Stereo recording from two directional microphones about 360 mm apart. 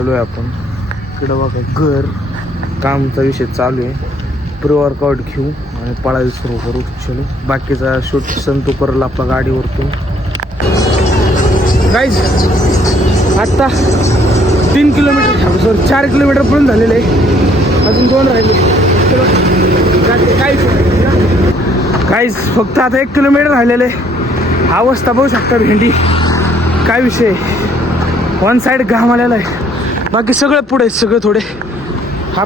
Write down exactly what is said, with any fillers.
चालू आहे आपण इकडं बघा घर कामचा विषय चालू आहे. प्री वर्कआउट घेऊ आणि पळायला सुरू करू. चलो बाकीचा शूट संतू करेल आपला गाडीवरतून. गाईज आत्ता तीन किलोमीटर सॉरी चार किलोमीटर पर्यंत झालेलं आहे. अजून दोन राहिले. गाईज फक्त आता एक किलोमीटर राहिलेलं आहे. अवस्था बघू शकता भेंडी काय विषय. वन साईड घाम आलेला आहे बाकी सगळं पुढे सगळं थोडे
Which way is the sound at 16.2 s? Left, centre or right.
Centre.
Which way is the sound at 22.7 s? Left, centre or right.
Centre.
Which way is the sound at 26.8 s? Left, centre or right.
Centre.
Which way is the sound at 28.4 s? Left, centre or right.
Centre.